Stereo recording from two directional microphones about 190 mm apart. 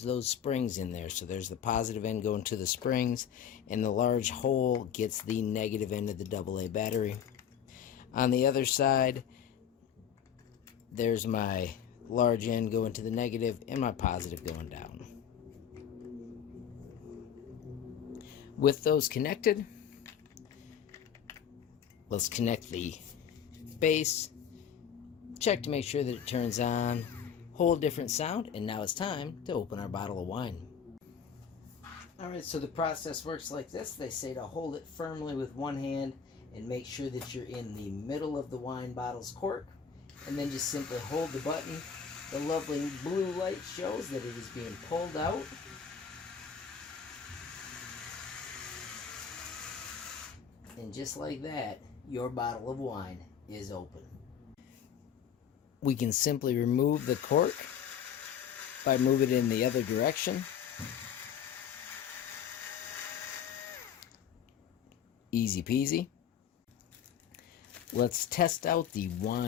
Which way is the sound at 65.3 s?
50° left (ahead or behind).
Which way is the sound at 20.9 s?
15° left (ahead or behind).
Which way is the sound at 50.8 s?
20° left (ahead or behind).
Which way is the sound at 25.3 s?
35° left (ahead or behind).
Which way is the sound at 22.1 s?
40° left (ahead or behind).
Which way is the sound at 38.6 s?
20° left (ahead or behind).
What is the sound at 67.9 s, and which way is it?
Speech, 50° left (ahead or behind).